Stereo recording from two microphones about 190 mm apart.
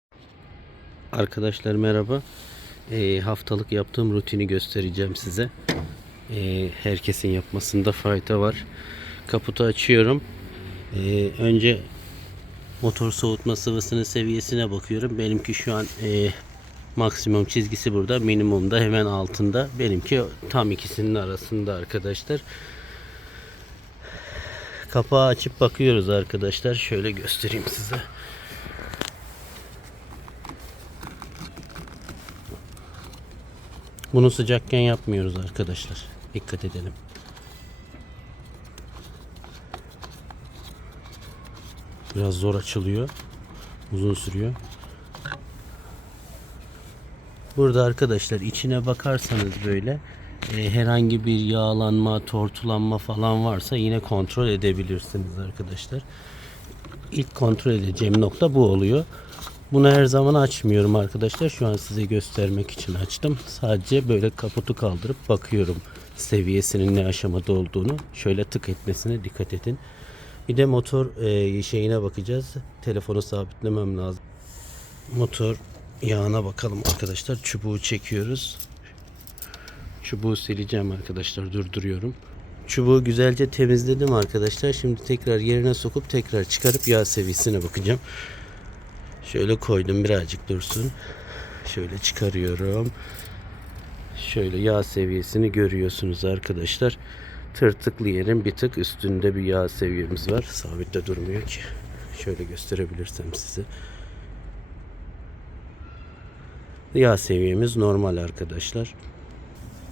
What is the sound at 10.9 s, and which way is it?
Speech, 40° right (ahead or behind).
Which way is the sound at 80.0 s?
5° right (ahead or behind).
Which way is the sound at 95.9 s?
40° right (ahead or behind).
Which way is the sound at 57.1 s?
5° right (ahead or behind).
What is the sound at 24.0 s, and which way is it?
Speech, 10° right (ahead or behind).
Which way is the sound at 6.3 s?
35° right (ahead or behind).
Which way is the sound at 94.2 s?
25° right (ahead or behind).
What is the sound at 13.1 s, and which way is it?
Speech, centre (ahead or behind).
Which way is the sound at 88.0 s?
Centre (ahead or behind).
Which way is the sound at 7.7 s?
25° right (ahead or behind).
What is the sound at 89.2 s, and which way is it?
Speech, centre (ahead or behind).